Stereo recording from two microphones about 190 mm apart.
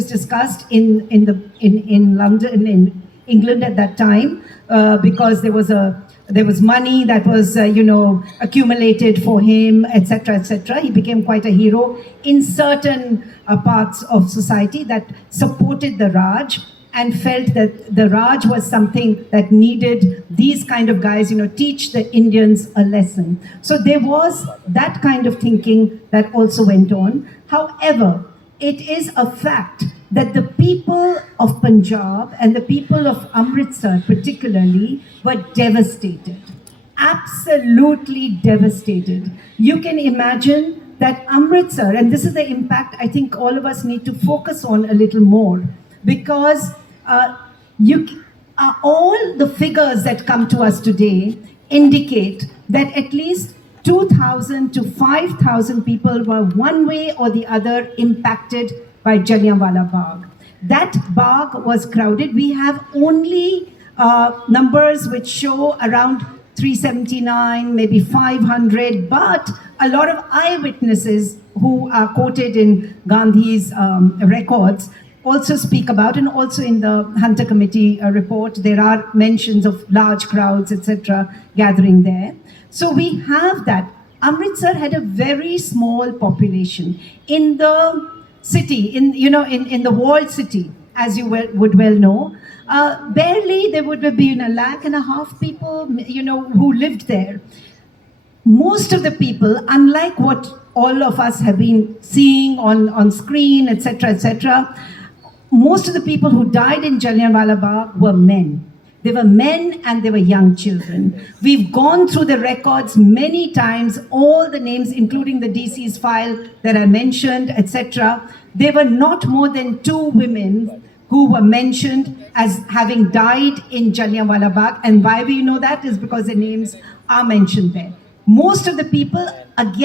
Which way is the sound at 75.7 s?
60° left (ahead or behind).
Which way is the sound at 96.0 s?
55° left (ahead or behind).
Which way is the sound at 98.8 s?
60° left (ahead or behind).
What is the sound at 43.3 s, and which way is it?
A woman's voice, 55° left (ahead or behind).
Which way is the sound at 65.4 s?
55° left (ahead or behind).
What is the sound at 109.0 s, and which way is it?
A woman's voice, 55° left (ahead or behind).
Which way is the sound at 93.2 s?
55° left (ahead or behind).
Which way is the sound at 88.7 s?
60° left (ahead or behind).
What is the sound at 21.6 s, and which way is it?
A woman's voice, 55° left (ahead or behind).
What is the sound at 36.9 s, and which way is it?
A woman's voice, 55° left (ahead or behind).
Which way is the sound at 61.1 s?
60° left (ahead or behind).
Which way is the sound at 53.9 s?
55° left (ahead or behind).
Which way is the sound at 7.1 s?
60° left (ahead or behind).